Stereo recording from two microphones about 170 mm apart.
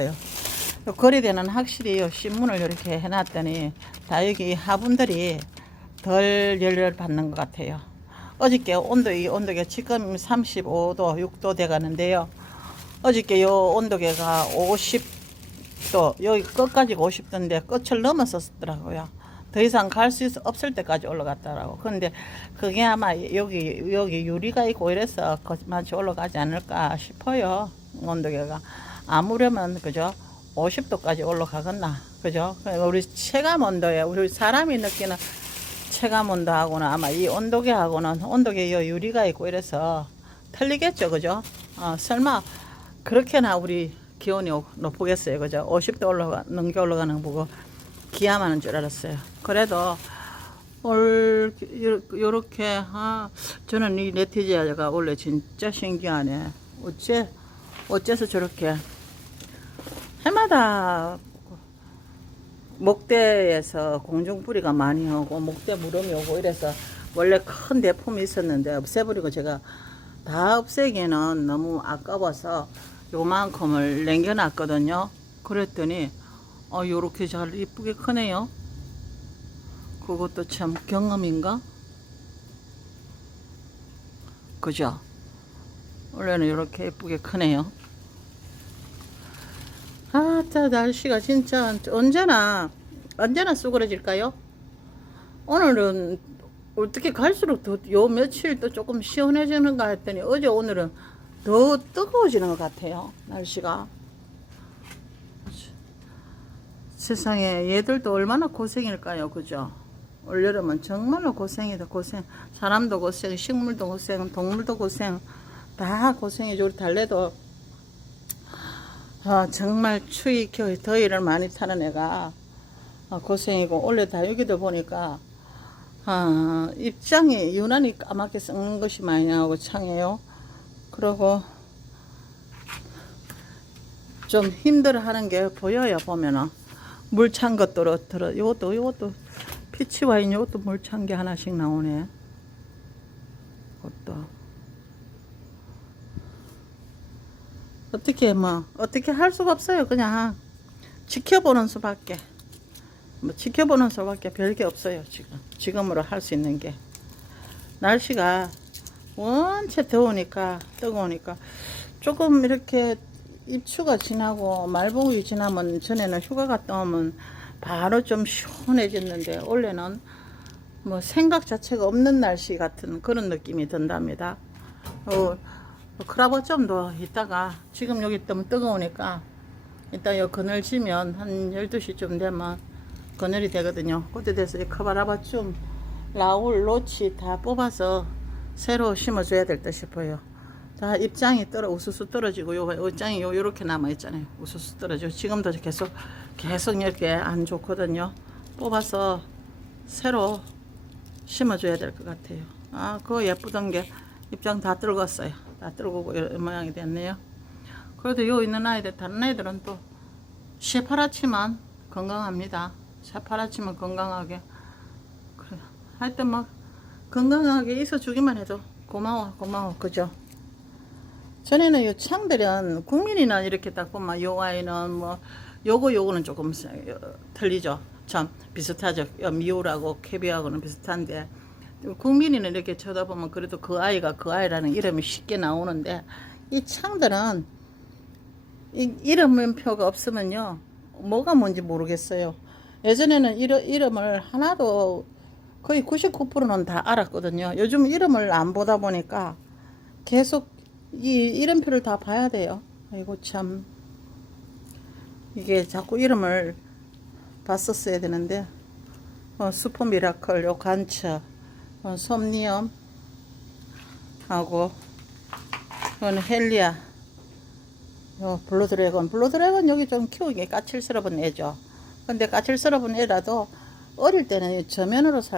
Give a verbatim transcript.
거리대는 확실히 신문을 이렇게 해놨더니 다 여기 화분들이 덜 열을 받는 것 같아요. 어저께 온도, 이 온도계 지금 삼십오 도, 육 도 돼 가는데요. 어저께 요 온도계가 오십 도, 여기 끝까지 오십 도인데 끝을 넘었었더라고요. 더 이상 갈 수 없을 때까지 올라갔더라고. 그런데 그게 아마 여기, 여기 유리가 있고 이래서 거짓말치 올라가지 않을까 싶어요. 온도계가. 아무려면, 그죠? 오십 도까지 올라가겠나. 그죠? 우리 체감 온도에, 우리 사람이 느끼는 체감 온도하고는 아마 이 온도계하고는 온도계 요 유리가 있고 이래서 틀리겠죠. 그죠? 어, 설마 그렇게나 우리 기온이 높겠어요. 그죠? 오십 도 올라가, 넘게 올라가는 거 보고 기야만한 줄 알았어요. 그래도 올 요렇게 아 저는 이 네티지아가 원래 진짜 신기하네. 어째 어째서 저렇게 해마다 목대에서 공중뿌리가 많이 오고 목대 무름이 오고 이래서 원래 큰 대품이 있었는데 없애버리고 제가 다 없애기에는 너무 아까워서 요만큼을 남겨놨거든요. 그랬더니 어 요렇게 잘 이쁘게 크네요. 그것도 참 경험인가? 그죠? 원래는 이렇게 예쁘게 크네요. 아, 자, 날씨가 진짜 언제나 언제나 쑥그러질까요? 오늘은 어떻게 갈수록 더 요 며칠 또 조금 시원해지는가 했더니 어제 오늘은 더 뜨거워지는 것 같아요. 날씨가. 세상에 얘들도 얼마나 고생일까요. 그죠? 올여름은 정말로 고생이다. 고생. 사람도 고생, 식물도 고생, 동물도 고생, 다 고생이죠. 우리 달래도 아, 정말 추위, 더위를 많이 타는 애가 아, 고생이고, 원래 다 여기도 보니까 아, 입장이 유난히 까맣게 썩는 것이 많이 나오고 창해요. 그리고 좀 힘들어 하는 게 보여요. 보면은 물 찬 것도 들어, 요것도 요것도 피치 와인, 요것도 물 찬 게 하나씩 나오네. 그것도 어떻게 뭐 어떻게 할 수가 없어요. 그냥 지켜보는 수밖에 뭐 지켜보는 수밖에 별게 없어요. 지금 지금으로 할 수 있는 게. 날씨가 원체 더우니까 뜨거우니까 조금 이렇게 입추가 지나고 말복이 지나면, 전에는 휴가 갔다 오면 바로 좀 시원해졌는데 원래는 뭐 생각 자체가 없는 날씨 같은 그런 느낌이 든답니다. 어, 크라바 좀 더 이따가, 지금 여기 너무 뜨거우니까 이따 요 그늘 지면 한 열두 시쯤 되면 그늘이 되거든요. 그때 돼서 이 카바라바 좀 라울, 로치 다 뽑아서 새로 심어줘야 될 듯 싶어요. 다 입장이 떨어, 우수수 떨어지고, 요 입장이 요, 요렇게 남아있잖아요. 우수수 떨어지고, 지금도 계속, 계속 이렇게 안 좋거든요. 뽑아서 새로 심어줘야 될 것 같아요. 아, 그거 예쁘던 게 입장 다 떨궜어요. 다 떨구고, 이 모양이 됐네요. 그래도 요 있는 아이들, 다른 아이들은 또 새파랗지만 건강합니다. 새파랗지만 건강하게. 그래. 하여튼 막, 건강하게 있어 주기만 해도 고마워, 고마워. 그죠? 전에는 요 창들은 국민이나 이렇게 딱 보면 요 아이는 뭐 요거 요거는 조금 틀리죠. 참 비슷하죠. 미우라고 캐비하고는 비슷한데, 국민이는 이렇게 쳐다보면 그래도 그 아이가 그 아이라는 이름이 쉽게 나오는데, 이 창들은 이 이름표가 없으면요 뭐가 뭔지 모르겠어요. 예전에는 이름, 이름을 하나도 거의 구십구 퍼센트는 다 알았거든요. 요즘 이름을 안 보다 보니까 계속 이 이름표를 다 봐야 돼요. 아이고 참, 이게 자꾸 이름을 봤었어야 되는데, 어, 슈퍼미라클, 요 간처, 어, 솜니엄 하고, 이건 헬리아, 요 블루드래곤. 블루드래곤 여기 좀 키우기 까칠스러운 애죠. 근데 까칠스러운 애라도 어릴 때는 저면으로 사,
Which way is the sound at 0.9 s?
15° left (ahead or behind).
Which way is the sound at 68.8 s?
20° left (ahead or behind).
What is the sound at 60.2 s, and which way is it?
Speech, 10° left (ahead or behind).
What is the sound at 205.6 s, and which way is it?
Speech, 10° left (ahead or behind).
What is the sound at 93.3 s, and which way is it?
Speech, 5° right (ahead or behind).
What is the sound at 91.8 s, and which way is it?
Speech, 10° right (ahead or behind).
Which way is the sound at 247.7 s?
15° left (ahead or behind).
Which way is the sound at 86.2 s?
10° left (ahead or behind).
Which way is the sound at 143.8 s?
Centre (ahead or behind).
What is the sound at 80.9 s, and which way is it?
Speech, 25° right (ahead or behind).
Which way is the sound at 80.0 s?
5° right (ahead or behind).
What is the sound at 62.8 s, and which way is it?
Speech, 10° left (ahead or behind).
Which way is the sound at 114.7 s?
15° left (ahead or behind).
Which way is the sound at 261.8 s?
25° left (ahead or behind).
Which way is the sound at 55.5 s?
10° left (ahead or behind).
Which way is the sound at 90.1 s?
5° left (ahead or behind).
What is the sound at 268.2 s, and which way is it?
Speech, 20° left (ahead or behind).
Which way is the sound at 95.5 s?
10° right (ahead or behind).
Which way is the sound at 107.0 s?
15° left (ahead or behind).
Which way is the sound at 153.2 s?
5° left (ahead or behind).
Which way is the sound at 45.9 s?
10° left (ahead or behind).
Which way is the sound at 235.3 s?
5° right (ahead or behind).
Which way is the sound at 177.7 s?
10° right (ahead or behind).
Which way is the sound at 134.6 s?
10° right (ahead or behind).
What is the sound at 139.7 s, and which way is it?
Speech, 15° left (ahead or behind).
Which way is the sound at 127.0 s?
15° left (ahead or behind).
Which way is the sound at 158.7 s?
15° left (ahead or behind).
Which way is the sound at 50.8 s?
20° left (ahead or behind).